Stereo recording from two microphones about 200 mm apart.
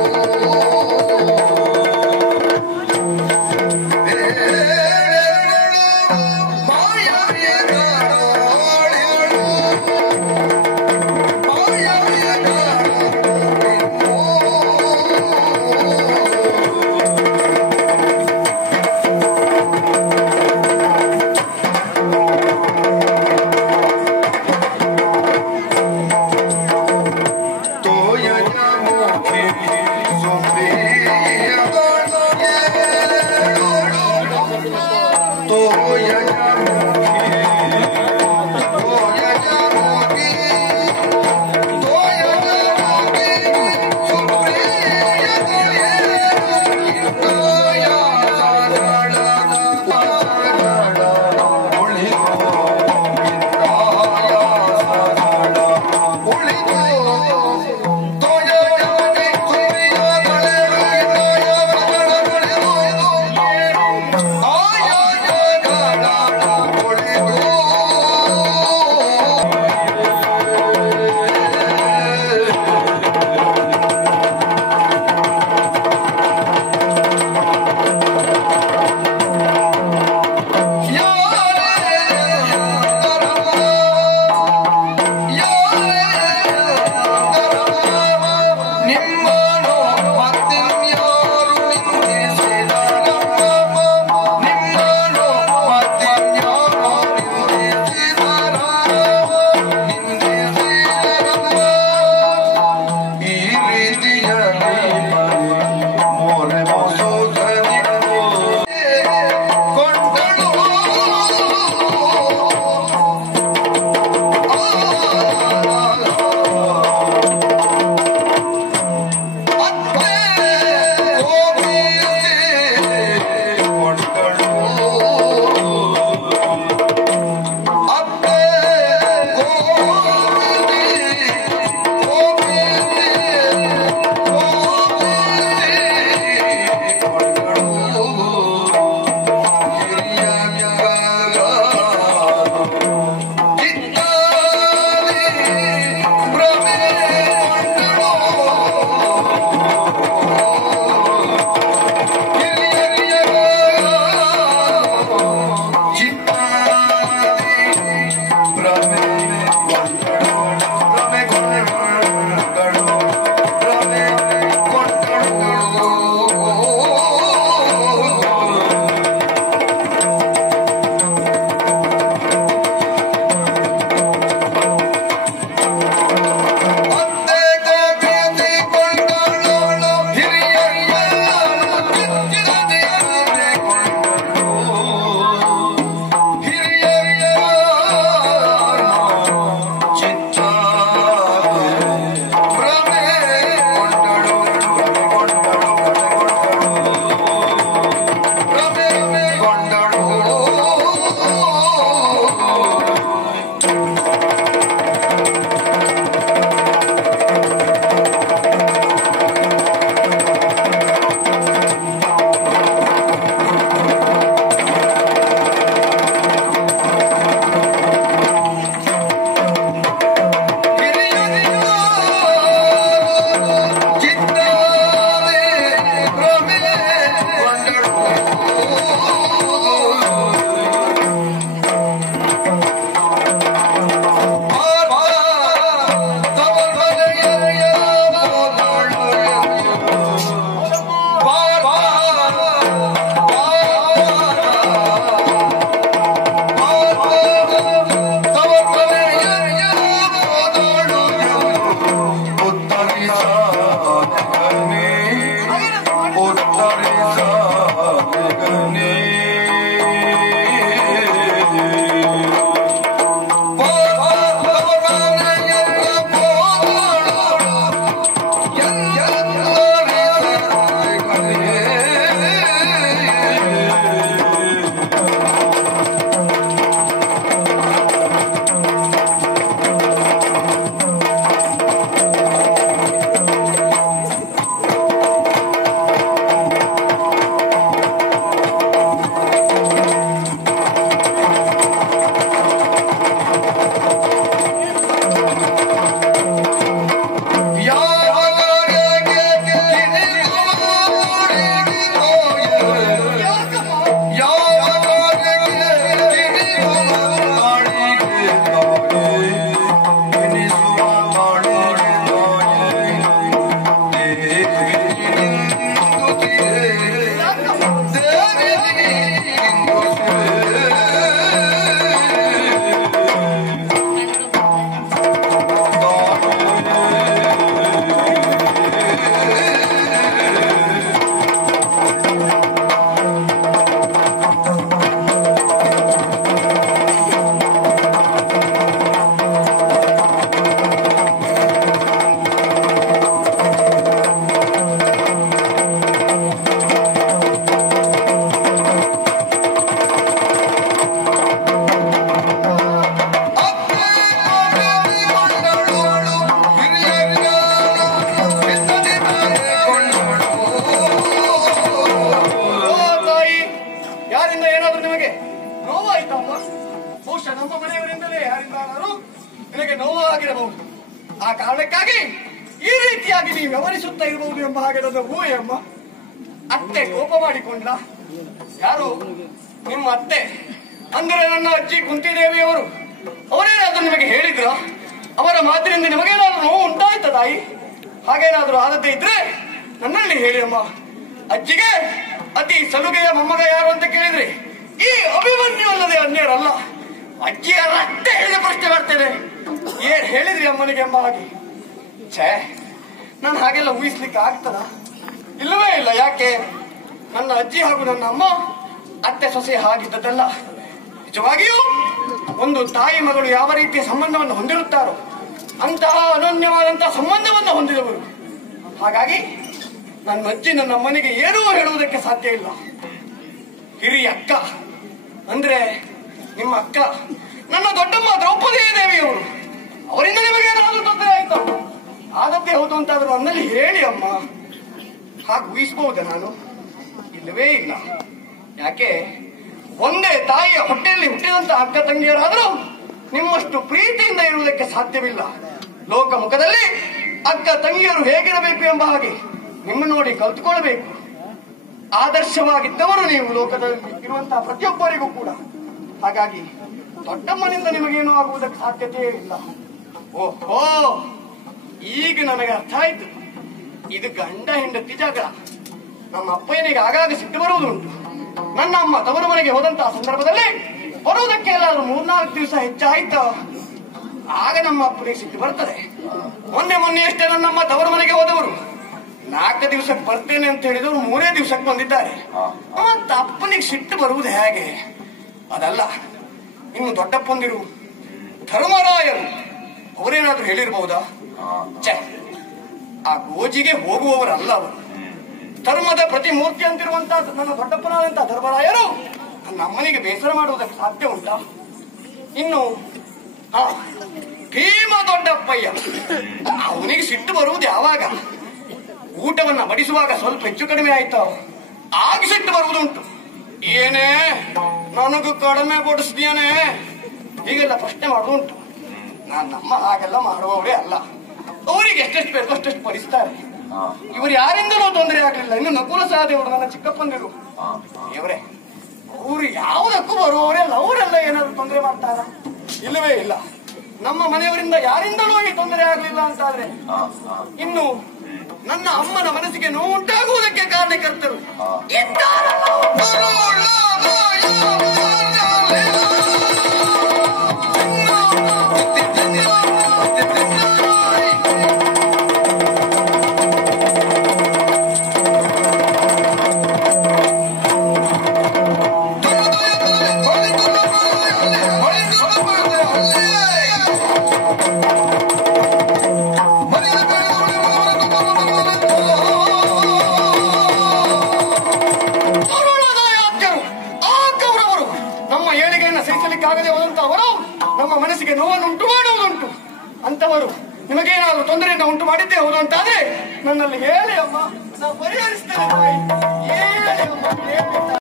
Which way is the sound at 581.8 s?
65° left (ahead or behind).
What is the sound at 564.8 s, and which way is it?
Music, 65° left (ahead or behind).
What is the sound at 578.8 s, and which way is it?
Child singing, 65° left (ahead or behind).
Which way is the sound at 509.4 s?
65° left (ahead or behind).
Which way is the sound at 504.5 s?
70° left (ahead or behind).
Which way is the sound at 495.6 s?
65° left (ahead or behind).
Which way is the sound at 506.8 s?
65° left (ahead or behind).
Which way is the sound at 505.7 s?
15° left (ahead or behind).